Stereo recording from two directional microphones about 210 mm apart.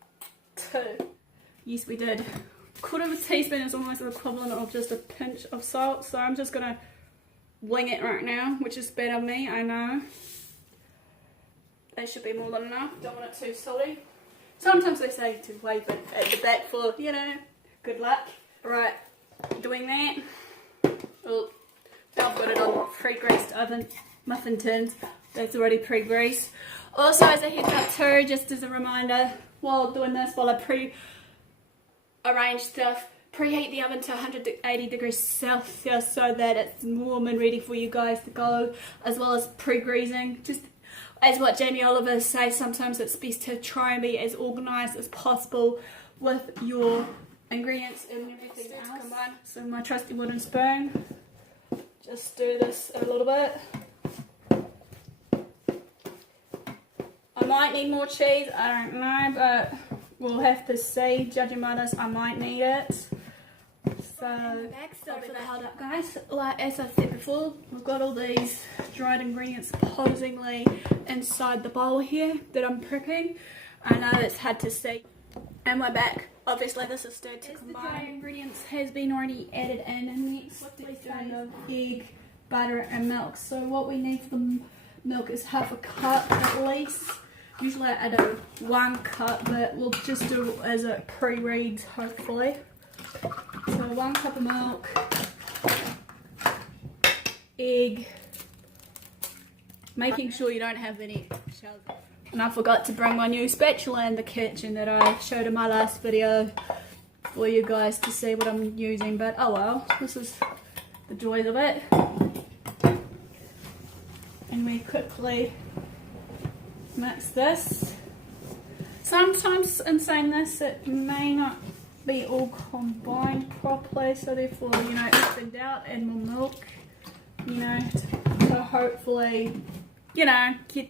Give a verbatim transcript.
two. Yes, we did. Quarter of a teaspoon is almost the equivalent of just a pinch of salt, so I'm just gonna wing it right now, which is better of me, I know. That should be more than enough. Don't want it too salty. Sometimes they say to wave it at the back for, you know, good luck. Right, doing that. Oh, I've got it on pre-greased oven muffin tins. That's already pre-greased. Also, as a heads up too, just as a reminder, while doing this, while I pre-arrange stuff, preheat the oven to one hundred eighty degrees Celsius so that it's warm and ready for you guys to go, as well as pre-greasing. Just as what Jamie Oliver says, sometimes it's best to try and be as organised as possible with your ingredients and everything else. Combine. So my trusty wooden spoon, just stir this a little bit. I might need more cheese, I don't know, but we'll have to see. Judging by this, I might need it. So, sorry for the hold up, guys. Like as I said before, we've got all these dried ingredients supposedly inside the bowl here that I'm prepping. I know it's hard to see. And we're back. Obviously, this is stirred to combine. The dried ingredients has been already added in, and next we're doing the egg, butter, and milk. So what we need for the milk is half a cup at least. Usually I do one cup, but we'll just do it as it pre-reads, hopefully. So one cup of milk, egg, making sure you don't have any shells. And I forgot to bring my new spatula in the kitchen that I showed in my last video for you guys to see what I'm using, but oh well, this is the joys of it. And we quickly mix this. Sometimes in saying this, it may not be all combined properly, so therefore, you know, if in doubt, add more milk, you know, to, to hopefully, you know, get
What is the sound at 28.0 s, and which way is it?
A woman's voice, centre (ahead or behind).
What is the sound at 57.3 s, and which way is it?
A woman's voice, 20° left (ahead or behind).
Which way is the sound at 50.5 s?
15° left (ahead or behind).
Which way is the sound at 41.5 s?
Centre (ahead or behind).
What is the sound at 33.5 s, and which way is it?
A woman's voice, centre (ahead or behind).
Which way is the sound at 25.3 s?
10° left (ahead or behind).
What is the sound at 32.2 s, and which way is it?
A woman's voice, 5° left (ahead or behind).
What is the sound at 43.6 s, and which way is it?
A woman's voice, centre (ahead or behind).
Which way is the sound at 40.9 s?
5° left (ahead or behind).